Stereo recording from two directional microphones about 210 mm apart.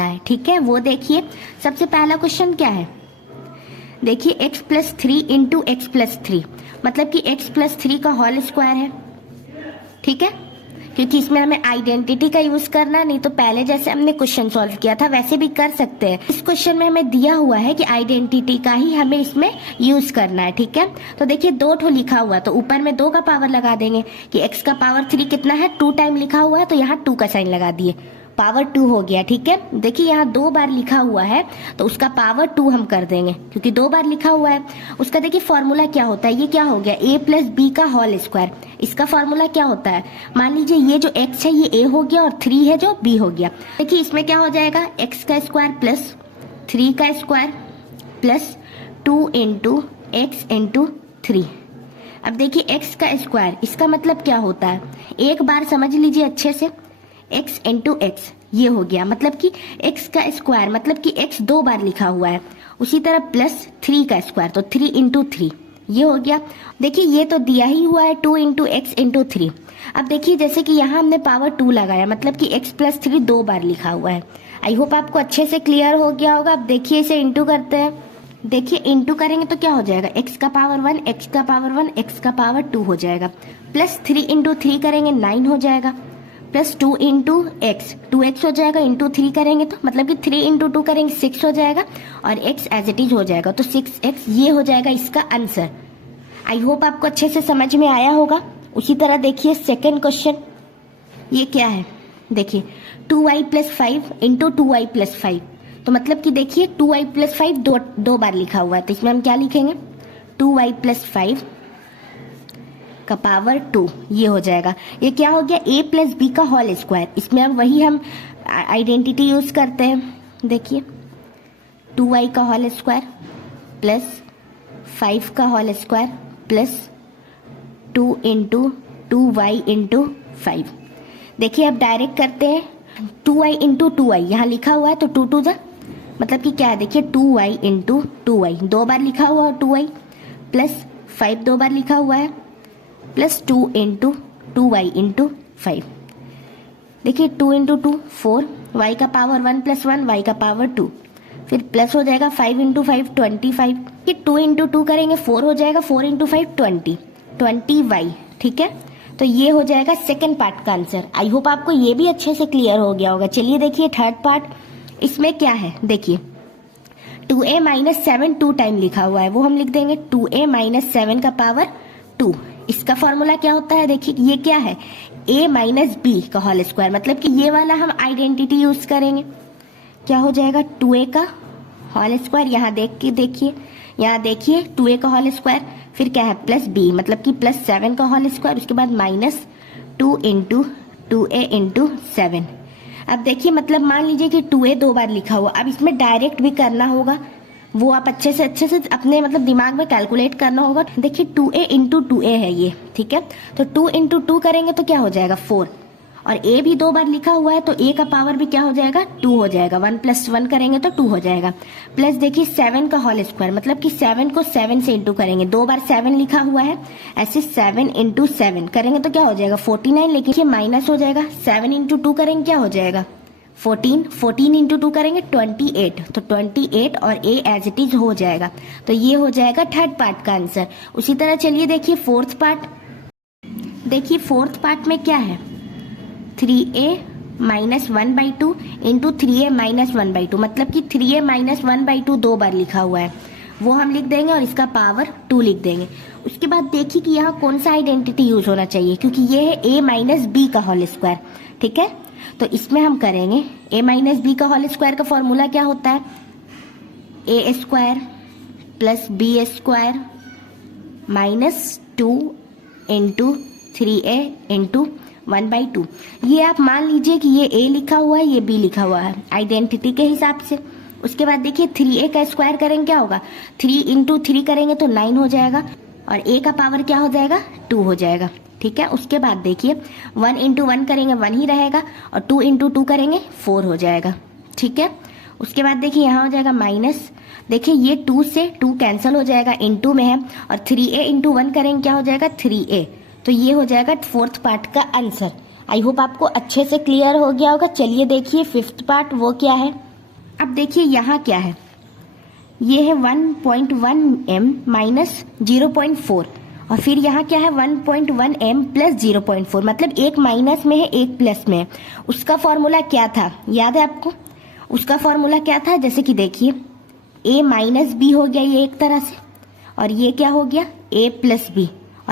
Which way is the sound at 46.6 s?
45° left (ahead or behind).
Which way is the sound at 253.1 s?
40° left (ahead or behind).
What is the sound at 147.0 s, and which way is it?
A woman's voice, 40° left (ahead or behind).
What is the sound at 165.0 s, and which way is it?
A woman's voice, 40° left (ahead or behind).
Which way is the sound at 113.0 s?
40° left (ahead or behind).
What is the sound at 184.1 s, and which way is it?
A woman's voice, 40° left (ahead or behind).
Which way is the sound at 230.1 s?
40° left (ahead or behind).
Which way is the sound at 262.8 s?
45° left (ahead or behind).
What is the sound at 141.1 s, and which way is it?
A woman's voice, 40° left (ahead or behind).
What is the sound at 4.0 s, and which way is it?
Speech, 45° left (ahead or behind).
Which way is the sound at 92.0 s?
45° left (ahead or behind).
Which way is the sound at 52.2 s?
45° left (ahead or behind).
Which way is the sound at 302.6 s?
35° left (ahead or behind).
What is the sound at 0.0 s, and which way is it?
Speech, 40° left (ahead or behind).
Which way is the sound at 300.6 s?
40° left (ahead or behind).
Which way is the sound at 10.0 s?
45° left (ahead or behind).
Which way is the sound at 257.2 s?
45° left (ahead or behind).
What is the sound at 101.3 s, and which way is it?
A woman's voice, 40° left (ahead or behind).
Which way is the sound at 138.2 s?
40° left (ahead or behind).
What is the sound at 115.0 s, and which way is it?
A woman's voice, 40° left (ahead or behind).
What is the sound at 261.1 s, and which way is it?
A woman's voice, 45° left (ahead or behind).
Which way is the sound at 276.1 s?
45° left (ahead or behind).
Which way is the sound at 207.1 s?
45° left (ahead or behind).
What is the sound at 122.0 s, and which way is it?
A woman's voice, 45° left (ahead or behind).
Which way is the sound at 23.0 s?
45° left (ahead or behind).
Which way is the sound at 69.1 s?
40° left (ahead or behind).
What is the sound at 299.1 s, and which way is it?
A woman's voice, 25° left (ahead or behind).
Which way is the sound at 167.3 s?
40° left (ahead or behind).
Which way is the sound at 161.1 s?
25° left (ahead or behind).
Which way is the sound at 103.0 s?
45° left (ahead or behind).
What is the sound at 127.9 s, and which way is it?
A woman's voice, 40° left (ahead or behind).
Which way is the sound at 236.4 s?
45° left (ahead or behind).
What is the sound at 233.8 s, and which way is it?
A woman's voice, 45° left (ahead or behind).